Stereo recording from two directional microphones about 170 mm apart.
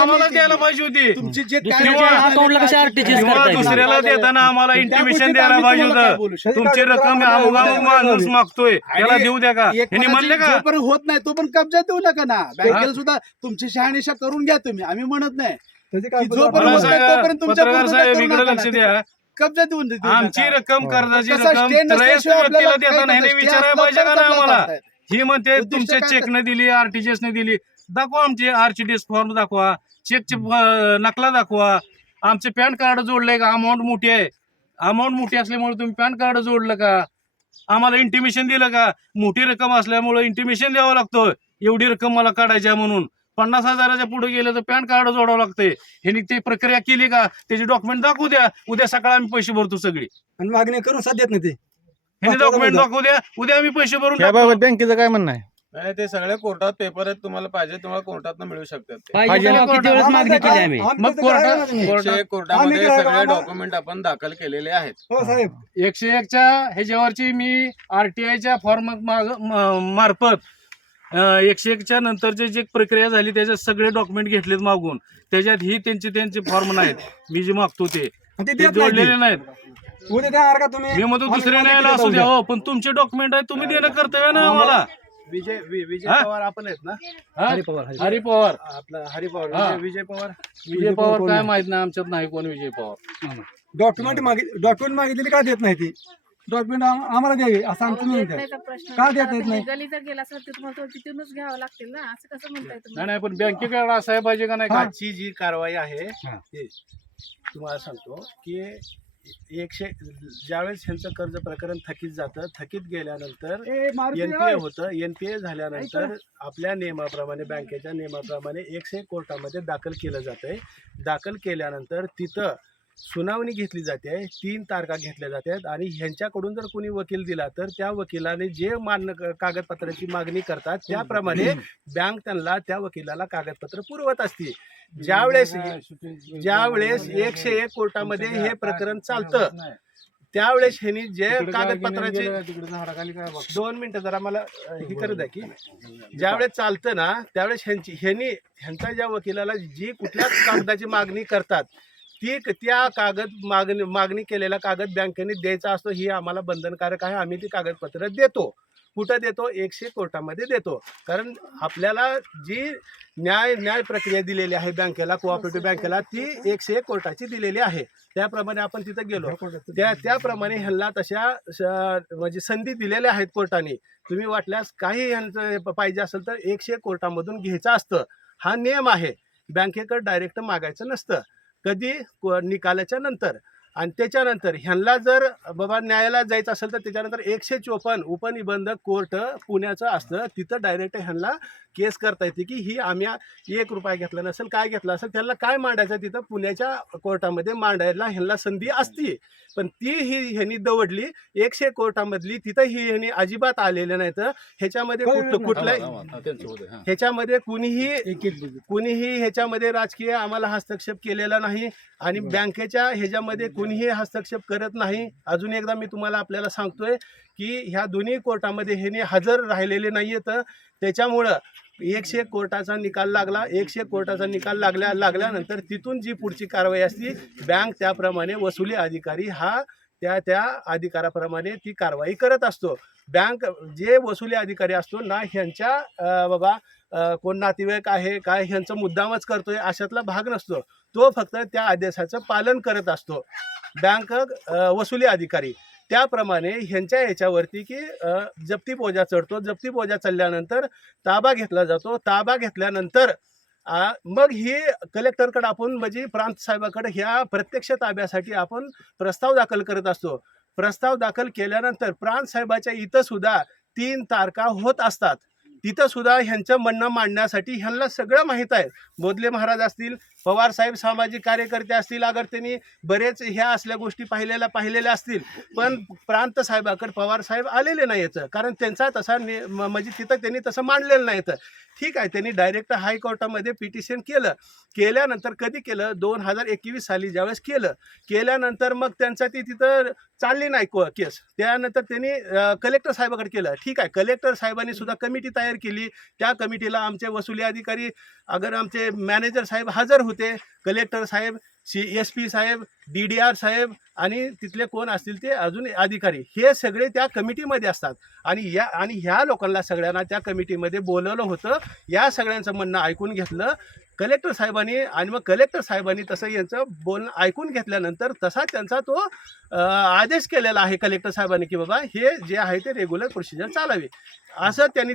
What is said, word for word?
आम्हाला द्यायला पाहिजे होती. तुमची जे दुसऱ्याला देताना आम्हाला इंटिमेशन द्यायला पाहिजे होतं. तुमची रक्कम अमुक अमुक माणूस मागतोय त्याला देऊ द्या का, यांनी म्हणले का? जोपर्यंत होत नाही तो पण कब्जा देऊ नका ना. बँकेला सुद्धा तुमची शहानिशा करून घ्या तुम्ही, आम्ही म्हणत नाही. जोपर्यंत तोपर्यंत तुमच्या लक्ष द्या. कब्जा देऊन आमची रक्कम कर्जाची रक्कम व्यक्तीला देताना हे विचारायला पाहिजे का नाही आम्हाला? ही म्हणते तुमच्या चेकने दिली, आरटीजीएस ने दिली. दाखवा आमचे आरटीजीएस फॉर्म दाखवा, चेकचे नकला दाखवा. आमचे पॅन कार्ड जोडलंय का? अमाऊंट मोठी आहे, अमाऊंट मोठी असल्यामुळे तुम्ही पॅन कार्ड जोडलं का? आम्हाला इंटिमेशन दिलं का? मोठी रक्कम असल्यामुळे इंटिमेशन द्यावं लागतं. एवढी रक्कम मला काढायची आहे म्हणून. पन्नास हजाराच्या पुढे गेलं तर पॅन कार्ड जोडावं लागतंय. ह्यांनी ती प्रक्रिया केली का? त्याची डॉक्युमेंट दाखवू द्या. उद्या सकाळी आम्ही पैसे भरतो सगळी. आणि मागणी करून साध्य नाही ते. ह्यांनी डॉक्युमेंट दाखवू द्या, उद्या आम्ही पैसे भरून. त्याबाबत बँकेचं काय म्हणणं आहे? नाही, ते सगळे कोर्टात पेपर आहेत. तुम्हाला पाहिजे तुम्हाला कोर्टात मिळू शकतात. मग कोर्टामध्ये सगळे डॉक्युमेंट आपण दाखल केलेले आहेत. हो साहेब, एकशे एकच्या ह्याच्यावरची मी आरटीआयच्या फॉर्म मार्फत एकशे एकच्या नंतरची जी प्रक्रिया झाली त्याच्यात सगळे डॉक्युमेंट घेतलेत मागून. त्याच्यात ही त्यांचे त्यांचे फॉर्म नाहीत. मी जे मागतो ते जोडलेले नाहीत. मी म्हणतो दुसऱ्या न्यायाला असू द्या हो, पण तुमचे डॉक्युमेंट आहे तुम्ही देणं कर्तव्य ना आम्हाला. विजय विजय पवार आपण आहेत ना? हरी पवार हरी पवार आपला हरी पवार विजय पवार विजय पवार काय माहित नाही आमच्यात नाही कोण विजय पवार. डॉक्युमेंट मागित डॉक्युमेंट मागितलेली का देत नाही ती? डॉक्युमेंट आम्हाला द्यावी असं आमचं म्हणणं आहे. का देत नाही? गलीचा गेला सर ते तुम्हाला तिथूनच घ्यावं लागतील ना, असं कसं म्हणताय तुम्ही? नाही पण बँकेकडे असायला पाहिजे का नाही? आजची जी कारवाई आहे तुम्हाला सांगतो की एकशे ज्यावेळेस ह्यांचं कर्ज प्रकरण थकीत जातं, थकीत गेल्यानंतर एनपीए होतं. एनपीए झाल्यानंतर आपल्या नियमाप्रमाणे बँकेच्या नियमाप्रमाणे एकशे एक कोर्टामध्ये दाखल केलं जातंय. दाखल केल्यानंतर तिथं सुनावणी घेतली जाते. तीन तारखा घेतल्या जातात आणि ह्यांच्याकडून जर कोणी वकील दिला तर त्या वकिलाने जे मान्य कागदपत्राची मागणी करतात त्याप्रमाणे बँक त्यांना त्या वकिलाला कागदपत्र पुरवत असते. ज्यावेळेस ज्यावेळेस एकशे एक कोर्टामध्ये हे प्रकरण चालतं त्यावेळेस ह्यांनी जे कागदपत्राचे दोन मिनिटं जरा मला हे करू द्या की ज्यावेळेस चालतं ना त्यावेळेस ह्यांची ह्यांनी ह्यांच्या ज्या वकिलाला जी कुठल्या कागदाची मागणी करतात ती त्या कागद मागणी मागणी केलेला कागद बँकेने द्यायचा असतो. ही आम्हाला बंधनकारक आहे. आम्ही ती कागदपत्र देतो. कुठं देतो? एकशे कोर्टामध्ये देतो. कारण आपल्याला जी न्याय न्याय प्रक्रिया दिलेली आहे बँकेला, कोऑपरेटिव्ह बँकेला, ती एकशे एक कोर्टाची दिलेली आहे. त्याप्रमाणे आपण तिथं गेलो त्या त्याप्रमाणे ह्यांना तशा म्हणजे संधी दिलेल्या आहेत कोर्टाने. तुम्ही वाटल्यास काही ह्यांचं पाहिजे असेल तर एकशे एक कोर्टामधून घ्यायचं असतं. हा नियम आहे. बँकेकडे डायरेक्ट मागायचं नसतं, कधी निकालाच्या नंतर. आणि त्याच्यानंतर ह्यांना जर बाबा न्यायालयात जायचं असेल तर त्याच्यानंतर एकशे चोपन्न उपनिबंधक कोर्ट पुण्याचं असतं, तिथं डायरेक्ट ह्यांना केस करता येते की ही आम्ही एक रुपया घेतला नसेल, काय घेतला असेल, त्यांना काय मांडायचं तिथं पुण्याच्या कोर्टामध्ये मांडायला ह्यांना संधी असते. पण ती ही ह्यांनी दवडली एकशे कोर्टामधली, तिथं ही ह्यांनी अजिबात आलेले नाही. तर ह्याच्यामध्ये कुठलं कुठल्या ह्याच्यामध्ये कुणीही कुणीही ह्याच्यामध्ये राजकीय आम्हाला हस्तक्षेप केलेला नाही आणि बँकेच्या ह्याच्यामध्ये कुणीही हस्तक्षेप करत नाही. अजून एकदा मी तुम्हाला आपल्याला सांगतोय की ह्या दोन्ही कोर्टामध्ये ह्यांनी हजर राहिलेले नाही आहेत. त्याच्यामुळं एकशे कोर्टाचा निकाल लागला. एकशे कोर्टाचा निकाल लागल्या लागल्यानंतर तिथून जी पुढची कारवाई असती, बँक त्याप्रमाणे वसुली अधिकारी हा त्या त्या अधिकाराप्रमाणे ती कारवाई करत असतो. बँक जे वसुली अधिकारी असतो ना, ह्यांच्या बाबा कोण नातेवाईक आहे काय ह्यांचा मुद्दामच करतोय अशातला भाग नसतो. तो फक्त त्या आदेशाचं पालन करत असतो बँक वसुली अधिकारी. त्याप्रमाणे ह्यांच्या ह्याच्यावरती की जप्ती बोजा चढतो. जप्ती बोजा चढल्यानंतर ताबा घेतला जातो. ताबा घेतल्यानंतर मग ही कलेक्टरकडे आपण म्हणजे प्रांत साहेबाकडे ह्या प्रत्यक्ष ताब्यासाठी आपण प्रस्ताव दाखल करत असतो. प्रस्ताव दाखल केल्यानंतर प्रांत साहेबाच्या इथं सुद्धा तीन तारखा होत असतात. तिथं सुद्धा ह्यांचं म्हणणं मांडण्यासाठी ह्यांना सगळं माहीत आहे. बोधले महाराज असतील, पवार साहेब सामाजिक कार्यकर्ते असतील, अगर त्यांनी बरेच ह्या असल्या गोष्टी पाहिलेल्या पाहिलेल्या असतील, पण प्रांत साहेबाकडे पवार साहेब आलेले नाही आहेत, कारण त्यांचा तसा म्हणजे तिथं त्यांनी तसं मांडलेलं नाही. तर ठीक आहे, त्यांनी डायरेक्ट हायकोर्टामध्ये पिटिशन केलं. केल्यानंतर कधी केलं, दोन हजार एकवीस साली ज्यावेळेस केलं. केल्यानंतर मग त्यांचा ती तिथं चालली नाही केस. त्यानंतर त्यांनी कलेक्टर साहेबाकडे केलं. ठीक आहे, कलेक्टर साहेबांनी सुद्धा कमिटी तयार केली. त्या कमिटीला आमचे वसुली अधिकारी अगर आमचे मॅनेजर साहेब हजर होते. कलेक्टर साहेब, सी एस पी साहेब, डी डी आर साहेब आणि तिथले कोण असतील ते अजून अधिकारी हे सगळे त्या कमिटीमध्ये असतात. आणि या आणि ह्या लोकांना सगळ्यांना त्या कमिटीमध्ये बोलवलं होतं. या सगळ्यांचं म्हणणं ऐकून घेतलं कलेक्टर साहेबांनी आणि मग कलेक्टर साहेबांनी तसं यांचं बोलणं ऐकून घेतल्यानंतर तसा त्यांचा तो आदेश केलेला आहे कलेक्टर साहेबांनी की बाबा हे जे आहे ते रेग्युलर प्रोसिजर चालावी असं त्यांनी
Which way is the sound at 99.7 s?
15° right (ahead or behind).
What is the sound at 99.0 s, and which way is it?
A man's voice, 30° left (ahead or behind).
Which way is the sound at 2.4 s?
55° right (ahead or behind).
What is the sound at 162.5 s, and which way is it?
Speech, centre (ahead or behind).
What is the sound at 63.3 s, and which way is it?
Speech, 10° right (ahead or behind).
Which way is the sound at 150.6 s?
Centre (ahead or behind).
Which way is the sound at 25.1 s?
20° left (ahead or behind).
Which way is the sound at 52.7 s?
20° left (ahead or behind).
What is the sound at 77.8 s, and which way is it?
Speech, 55° left (ahead or behind).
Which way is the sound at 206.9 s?
10° right (ahead or behind).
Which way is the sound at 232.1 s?
Centre (ahead or behind).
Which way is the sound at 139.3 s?
5° right (ahead or behind).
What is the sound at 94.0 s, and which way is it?
Speech, 40° left (ahead or behind).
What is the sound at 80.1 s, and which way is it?
A man's voice, 40° left (ahead or behind).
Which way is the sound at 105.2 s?
5° right (ahead or behind).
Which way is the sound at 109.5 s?
5° right (ahead or behind).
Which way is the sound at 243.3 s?
70° left (ahead or behind).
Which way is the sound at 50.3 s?
50° left (ahead or behind).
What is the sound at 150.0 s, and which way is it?
Speech, 55° right (ahead or behind).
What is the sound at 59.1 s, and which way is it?
Speech, 70° right (ahead or behind).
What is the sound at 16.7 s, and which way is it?
A man's voice, 25° left (ahead or behind).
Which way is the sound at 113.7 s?
50° right (ahead or behind).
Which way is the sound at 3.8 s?
20° left (ahead or behind).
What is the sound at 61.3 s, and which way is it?
Speech, 25° left (ahead or behind).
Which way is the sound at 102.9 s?
10° left (ahead or behind).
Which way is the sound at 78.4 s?
40° left (ahead or behind).